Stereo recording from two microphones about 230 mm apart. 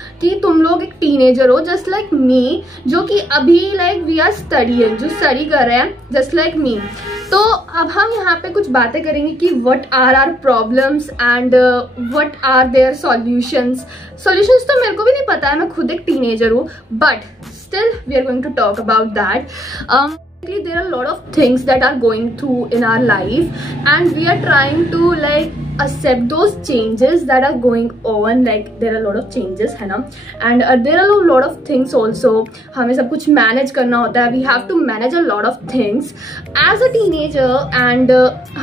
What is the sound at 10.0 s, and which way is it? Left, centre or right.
A woman's voice, centre.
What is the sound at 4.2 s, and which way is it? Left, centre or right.
A woman's voice, centre.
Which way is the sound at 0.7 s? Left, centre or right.
Centre.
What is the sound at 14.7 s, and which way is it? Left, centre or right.
A woman's voice, centre.